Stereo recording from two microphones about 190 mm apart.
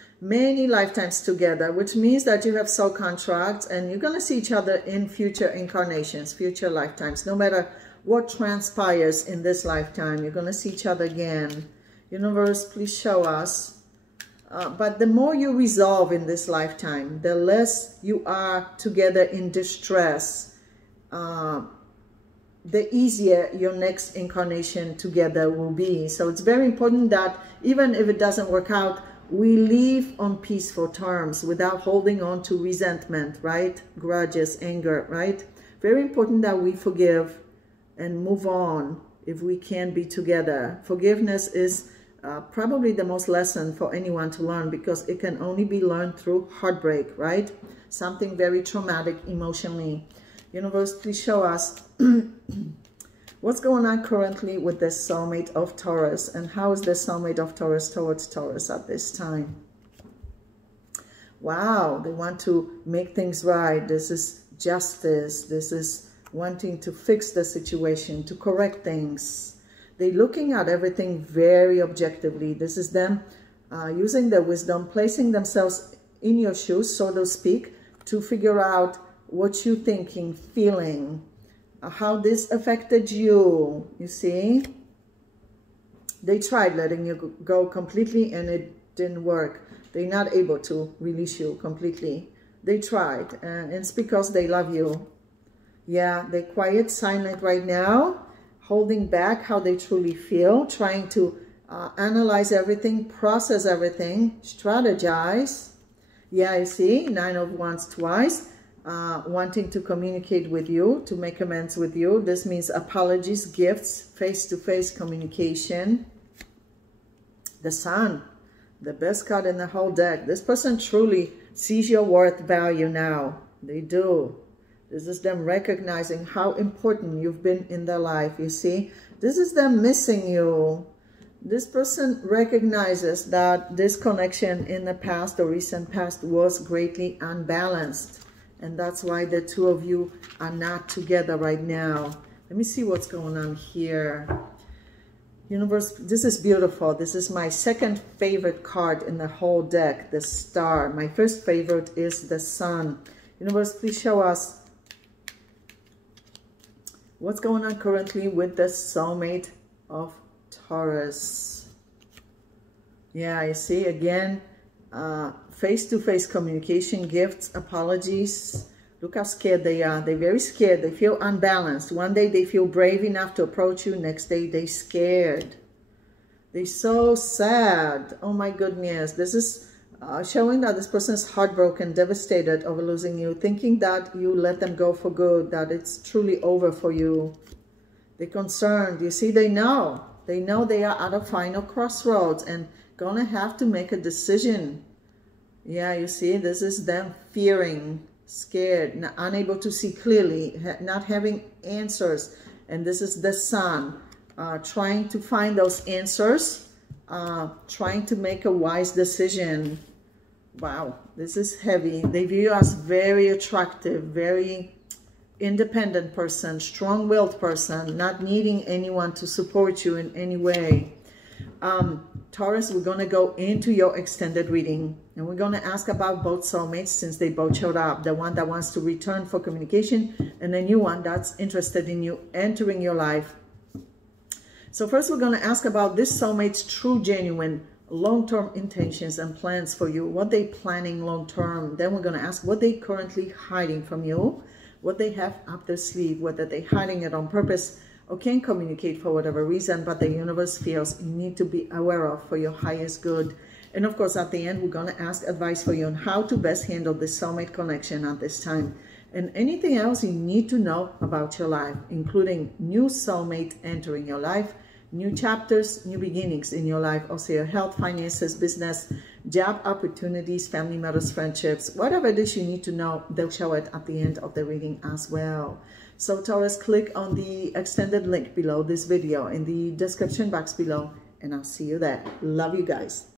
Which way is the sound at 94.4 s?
15° right (ahead or behind).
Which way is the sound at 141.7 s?
10° right (ahead or behind).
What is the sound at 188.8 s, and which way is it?
Speech, 15° right (ahead or behind).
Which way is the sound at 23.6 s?
15° right (ahead or behind).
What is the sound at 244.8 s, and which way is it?
A woman's voice, 10° right (ahead or behind).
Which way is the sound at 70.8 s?
15° right (ahead or behind).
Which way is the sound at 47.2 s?
10° right (ahead or behind).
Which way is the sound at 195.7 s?
10° right (ahead or behind).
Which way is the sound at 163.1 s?
15° right (ahead or behind).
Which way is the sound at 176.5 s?
15° right (ahead or behind).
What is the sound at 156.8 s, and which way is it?
Speech, 15° right (ahead or behind).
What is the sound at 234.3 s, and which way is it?
Speech, 10° right (ahead or behind).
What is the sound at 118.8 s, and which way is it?
A woman's voice, 15° right (ahead or behind).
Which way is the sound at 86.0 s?
15° right (ahead or behind).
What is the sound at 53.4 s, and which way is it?
Speech, 15° right (ahead or behind).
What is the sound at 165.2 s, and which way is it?
Speech, 15° right (ahead or behind).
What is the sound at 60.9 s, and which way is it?
Speech, 15° right (ahead or behind).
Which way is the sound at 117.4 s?
15° right (ahead or behind).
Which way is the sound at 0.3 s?
15° right (ahead or behind).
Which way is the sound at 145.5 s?
10° right (ahead or behind).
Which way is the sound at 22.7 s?
15° right (ahead or behind).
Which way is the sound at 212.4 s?
10° right (ahead or behind).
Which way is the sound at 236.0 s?
10° right (ahead or behind).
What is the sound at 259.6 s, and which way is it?
Speech, 10° right (ahead or behind).